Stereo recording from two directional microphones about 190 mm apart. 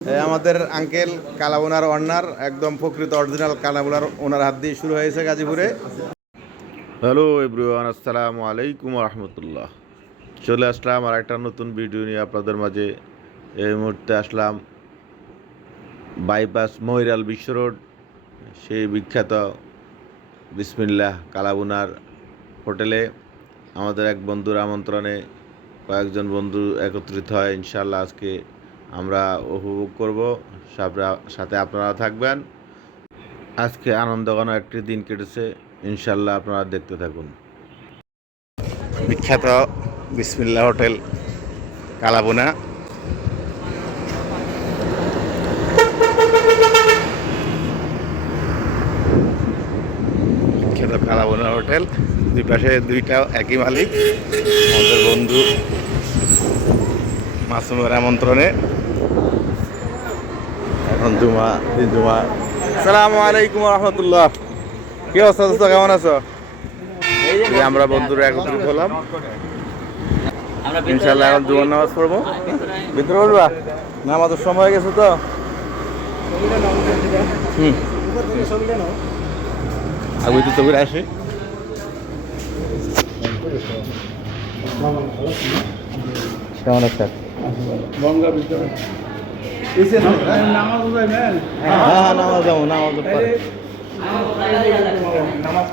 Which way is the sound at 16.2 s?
40° right (ahead or behind).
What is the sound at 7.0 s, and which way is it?
Speech, 20° right (ahead or behind).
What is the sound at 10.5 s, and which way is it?
A man's voice, 25° right (ahead or behind).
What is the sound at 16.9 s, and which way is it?
A man's voice, 15° right (ahead or behind).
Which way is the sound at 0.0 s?
Centre (ahead or behind).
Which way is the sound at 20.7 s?
15° right (ahead or behind).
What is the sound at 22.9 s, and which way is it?
A man's voice, 15° right (ahead or behind).